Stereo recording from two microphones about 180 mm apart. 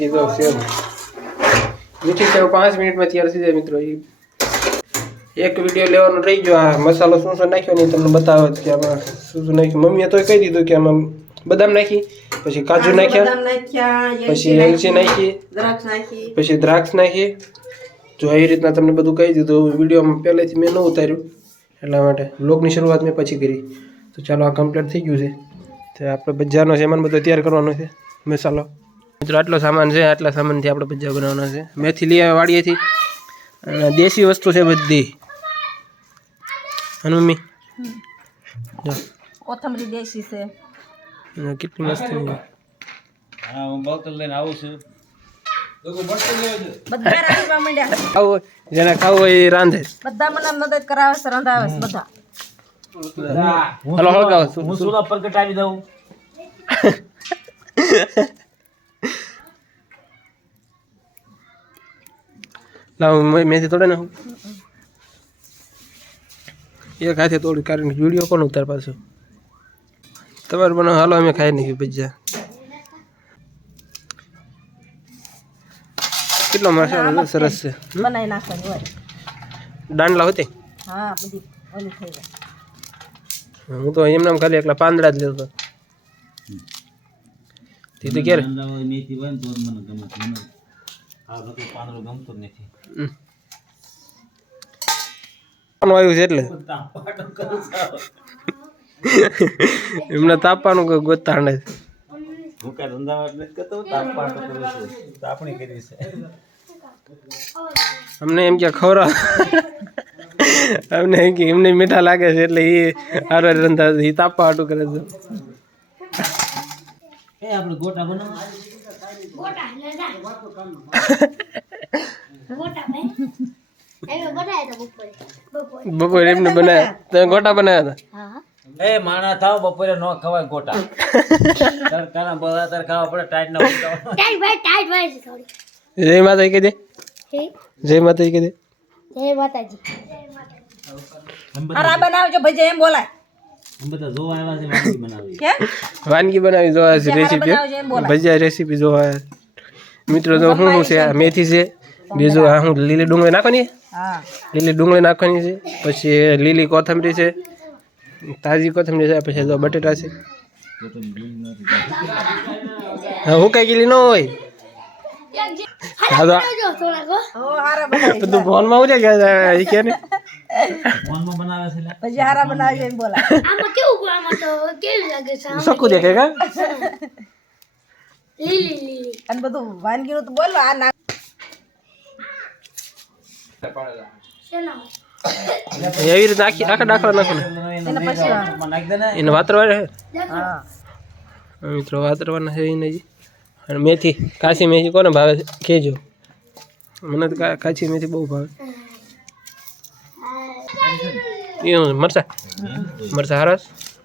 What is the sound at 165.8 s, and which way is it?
A woman's voice, 10° left (ahead or behind).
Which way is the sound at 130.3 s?
20° left (ahead or behind).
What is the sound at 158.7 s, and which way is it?
Speech, 25° left (ahead or behind).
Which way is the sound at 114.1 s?
15° right (ahead or behind).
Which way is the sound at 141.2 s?
Centre (ahead or behind).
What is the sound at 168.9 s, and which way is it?
A woman's voice, 15° left (ahead or behind).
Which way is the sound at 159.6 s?
25° left (ahead or behind).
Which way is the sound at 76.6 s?
5° left (ahead or behind).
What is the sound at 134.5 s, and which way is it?
Speech, 5° left (ahead or behind).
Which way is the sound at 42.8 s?
65° left (ahead or behind).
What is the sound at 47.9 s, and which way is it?
A man's voice, 15° right (ahead or behind).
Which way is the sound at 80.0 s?
Centre (ahead or behind).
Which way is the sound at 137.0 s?
65° left (ahead or behind).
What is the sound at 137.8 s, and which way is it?
Speech, 35° left (ahead or behind).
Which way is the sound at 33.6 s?
15° left (ahead or behind).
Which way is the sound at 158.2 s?
20° left (ahead or behind).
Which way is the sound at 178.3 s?
20° left (ahead or behind).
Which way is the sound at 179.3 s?
Centre (ahead or behind).